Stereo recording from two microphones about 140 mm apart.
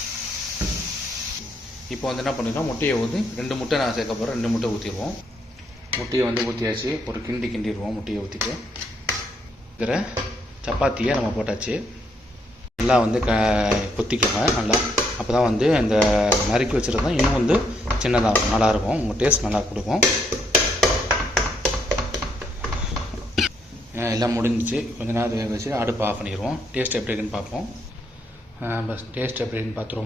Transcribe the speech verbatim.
இப்போ வந்து என்ன பண்ணிடலாம், முட்டையை ஊற்றி ரெண்டு முட்டை நான் சேர்க்க போகிறேன், ரெண்டு முட்டை ஊற்றிடுவோம். முட்டையை வந்து ஊற்றியாச்சு, ஒரு கிண்டி கிண்டிடுவோம். முட்டையை ஊற்றிட்டு இருக்கிற சப்பாத்தியை நம்ம போட்டாச்சு. நல்லா வந்து க கொத்திக்கோங்க நல்லா, அப்போ தான் வந்து இந்த நறுக்கி வச்சுருந்தா இன்னும் வந்து சின்னதாகும், நல்லாயிருக்கும், உங்கள் டேஸ்ட் நல்லா கொடுக்கும். எல்லாம் முடிஞ்சிச்சு. கொஞ்ச நேரம் வேக வச்சு அடுப்பு ஆஃப் பண்ணிடுவோம். டேஸ்ட் எப்படி இருக்குன்னு பார்ப்போம். பஸ் டேஸ்ட் எப்படின்னு பார்த்துருவோம்.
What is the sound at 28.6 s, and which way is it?
A man's voice, 15° right (ahead or behind).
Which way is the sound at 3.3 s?
Centre (ahead or behind).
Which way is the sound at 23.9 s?
20° right (ahead or behind).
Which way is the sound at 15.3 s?
5° right (ahead or behind).